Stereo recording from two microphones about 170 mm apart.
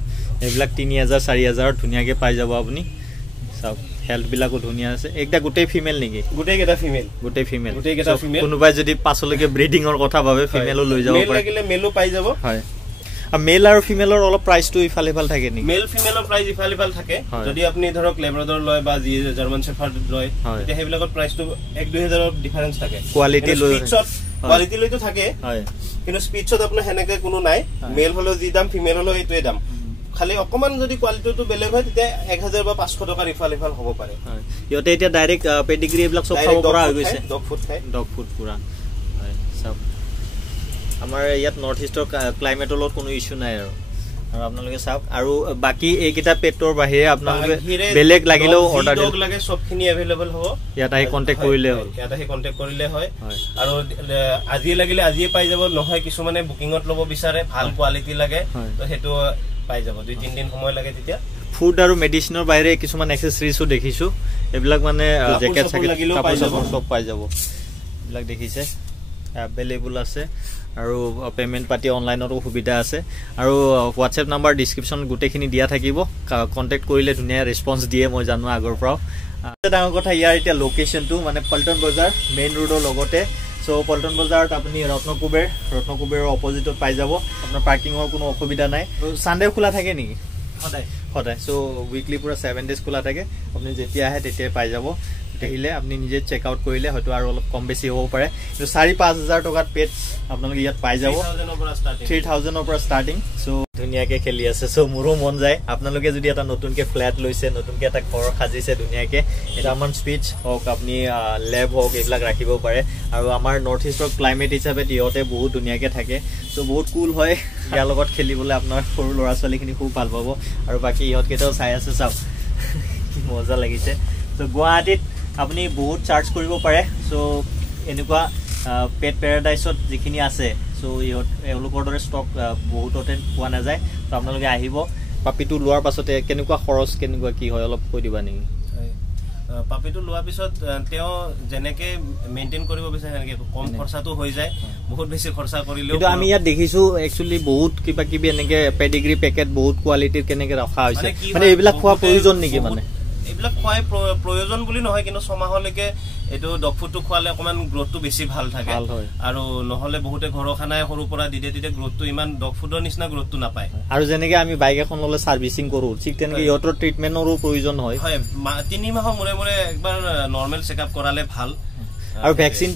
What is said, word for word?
এইবিলাক তিনি হাজাৰ চাৰি হাজাৰ ধুনিয়াকে পাই যাব আপুনি সব হেলথ বিলাকো ধুনিয়া আছে একটা গুটে ফিমেল নেকি গুটে কেটা ফিমেল গুটে ফিমেল গুটে কেটা ফিমেল কোনোবাই যদি পাছলৈকে ব্রিডিংৰ কথা ভাবে ফিমেলও লৈ যাব পাৰে মেল লাগিলে মেলও পাই যাব হয় মেল আৰু ফিমেলৰ অলপ প্ৰাইসটো ইফালে ভাল থাকে নি মেল ফিমেলৰ প্ৰাইস ইফালে ভাল থাকে যদি আপুনি ধৰক লেব্ৰাডৰ লয় বা জাৰ্মান শেফাৰ্ড লয় তেতিয়া হেবিলাকৰ প্ৰাইসটো এক দুই হাজাৰ ডিফাৰেন্স থাকে কোৱালিটি লৈ কোৱালিটি লৈ তো থাকে হয় কিন্তু স্পিচত আপোনাৰ হেনেকে কোনো নাই মেল হলো যি দাম ফিমেল হলো এইটোই দাম খালি অকমান যদি কোৱালিটিটো বেলেগ হয় তেতিয়া এক হাজাৰ বা পাঁচশ টকা ইফাল ইফাল হ'ব পাৰে হয় ইতে এতিয়া ডাইৰেক্ট পেডিগ্ৰী এইবিলাক সব খাব পৰা হৈ গৈছে ডগ ফুড খায় ডগ ফুড পুৰা হয় সব আমাৰ ইয়াত নৰ্থ ইষ্টৰ ক্লাইমেটৰ লগত কোনো ইস্যু নাই আৰু আৰু আপোনালোকে চাওক আৰু বাকি এইকিটা পেটৰ বাহিৰে আপোনালোকে বেলেগ লাগিলেও অৰ্ডাৰ ডগ লাগে সবখিনি अवेलेबल হ'ব ইয়াত আহি কন্টাক্ট কৰিলে হ'ল ইয়াত আহি কন্টাক্ট কৰিলে হয় আৰু আজি লাগিলে আজি পাই যাব নহয় কিছুমানে বুকিংত লব বিচাৰে ভাল কোৱালিটি লাগে তো হেতু পাই যাব দুই তিন দিন সময় লাগে তেতিয়া ফুড আৰু মেডিচিনৰ বাহিৰে কিছুমান এক্সেসৰিজও দেখিছো এবিলাক মানে জেকেট থাকে কাপোৰ সব পাই যাব এবিলাক দেখিছে अवेलेबल আছে আৰু পেমেন্ট পাতি অনলাইনৰো সুবিধা আছে আৰু WhatsApp নাম্বাৰ ডেসক্ৰিপচন গুটেখিনি দিয়া থাকিব কন্টাক্ট কৰিলে ধুনিয়া ৰেসপন্স দিয়ে মই জানো আগৰ পৰা ডাঙৰ কথা ইয়াৰ এটা লোকেশনটো মানে পল্টন বজাৰ মেইন ৰোডৰ লগতে সো পল্টন বজাৰত আপুনি ৰত্নকুবেৰ ৰত্নকুবেৰৰ অপোজিটত পাই যাব আপোনাৰ পাৰ্কিংৰ কোনো অসুবিধা নাই সানডে খোলা থাকে নেকি সদায় সদায় সো উইকলি পুৰা সাত ডেজ খোলা থাকে আপুনি যেতিয়া আহে তেতিয়া পাই যাব দেখিলে আপনি নিজে চেক আউট কৰিলে হয়তো আৰু অলপ কম বেছি হ'ব পাৰে কিন্তু চাৰি পাঁচ হাজাৰ টকাত পেটস আপোনালোকে ইয়াত পাই যাব তিন হাজাৰ ৰ পৰা ষ্টাৰ্টিং সো ধুনিয়াকে খেলি আছে সো মোৰো মন যায় আপোনালোকে যদি এটা নতুনকে ফ্ল্যাট লৈছে নতুনকে এটা ঘৰ খাজিছে ধুনিয়াকে এটামান স্পিচ হওক আপনি ল্যাব হওক এইবিলাক ৰাখিব পাৰে আৰু আমাৰ নৰ্থ ইষ্টৰ ক্লাইমেট হিচাপে ইহঁতে বহুত ধুনিয়াকে থাকে সো বহুত কুল হয় ইয়াৰ লগত খেলিবলৈ আপোনাৰ সৰু ল'ৰা ছোৱালীখিনি খুব ভাল পাব আৰু বাকি ইহঁত কেটাও চাই আছে চাওক কি মজা লাগিছে সো গুৱাহাটীত আপনি বহুত চাৰ্জ কৰিব পাৰে সো এনেকুৱা পেট প্যাৰাডাইসত যিখিনি আছে সো ইহঁত এওলোকৰ দৰে ষ্টক বহুততে পোৱা নাযায় তো আপোনালোকে আহিব পাপিটো লোৱাৰ পাছতে কেনেকুৱা খৰচ কেনেকুৱা কি হয় অলপ কৈ দিবা নেকি পাপিটো লোৱাৰ পিছত তেও জেনেকে মেইনটেইন কৰিব বিচাৰে এনেকে কম খৰচাটো হৈ যায় বহুত বেছি খৰচা কৰিলেও কিন্তু আমি ইয়াত দেখিছো একচুয়ালি বহুত কিবা কিবি এনেকে পেডিগ্ৰী পেকেট বহুত কোৱালিটিৰ কেনেকে ৰখা হৈছে মানে এইবিলাক খোৱা প্ৰয়োজন নেকি মানে এইবিলাক খোৱাই প্ৰয়োজন বুলি নহয় কিন্তু ছমাহলৈকে এটো ডগ ফুডটো খোৱালে অকমান গ্ৰোথটো বেছি ভাল থাকে আৰু নহলে বহুতে ঘৰৰ খানাই সৰু পৰা দিদে দিদে গ্ৰোথটো ইমান ডগ ফুডৰ নিচিনা গ্ৰোথটো নাপায় আৰু যেনেকে আমি বাইক এখন ললে সাৰ্ভিসিং কৰো ঠিক তেনেকে ইহঁতৰ ট্ৰিটমেন্টৰো প্ৰয়োজন হয় হয় তিনি মাহৰ মৰে মৰে একবাৰ নরমাল চেকআপ কৰালে ভাল আৰু ভ্যাকসিন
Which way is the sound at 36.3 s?
20° left (ahead or behind).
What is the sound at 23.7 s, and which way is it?
Speech, 10° left (ahead or behind).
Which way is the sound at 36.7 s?
Centre (ahead or behind).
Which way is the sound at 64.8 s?
Centre (ahead or behind).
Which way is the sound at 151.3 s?
10° right (ahead or behind).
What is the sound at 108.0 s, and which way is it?
Speech, centre (ahead or behind).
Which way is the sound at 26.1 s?
15° left (ahead or behind).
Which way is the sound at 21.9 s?
5° right (ahead or behind).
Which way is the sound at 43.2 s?
5° right (ahead or behind).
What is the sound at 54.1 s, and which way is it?
Speech, 10° left (ahead or behind).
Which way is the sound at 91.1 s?
5° right (ahead or behind).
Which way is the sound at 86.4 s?
10° right (ahead or behind).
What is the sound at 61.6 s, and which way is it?
Speech, 5° right (ahead or behind).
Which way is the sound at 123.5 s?
5° left (ahead or behind).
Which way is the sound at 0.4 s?
Centre (ahead or behind).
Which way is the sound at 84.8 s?
10° right (ahead or behind).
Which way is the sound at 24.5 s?
30° left (ahead or behind).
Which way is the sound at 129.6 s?
5° left (ahead or behind).